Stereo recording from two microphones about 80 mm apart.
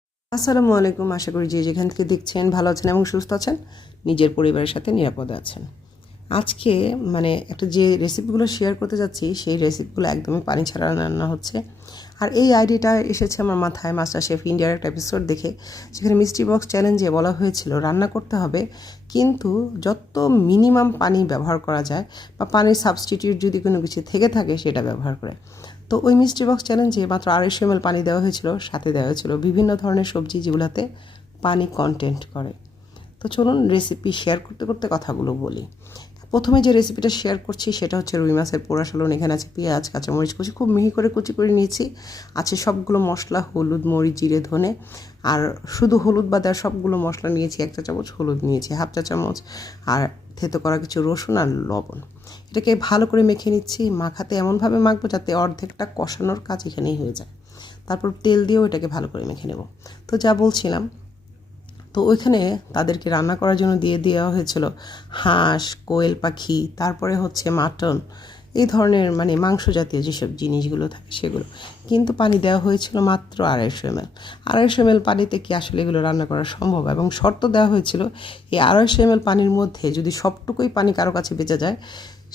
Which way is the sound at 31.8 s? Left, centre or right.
Left.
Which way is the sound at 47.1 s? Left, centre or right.
Left.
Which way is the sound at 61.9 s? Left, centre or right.
Left.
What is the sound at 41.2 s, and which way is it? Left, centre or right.
Speech, left.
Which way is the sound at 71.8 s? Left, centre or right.
Left.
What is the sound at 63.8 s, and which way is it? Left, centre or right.
Speech, left.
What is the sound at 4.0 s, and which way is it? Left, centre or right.
Speech, left.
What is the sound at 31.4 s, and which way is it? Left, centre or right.
Speech, left.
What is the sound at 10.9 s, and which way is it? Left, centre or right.
Speech, left.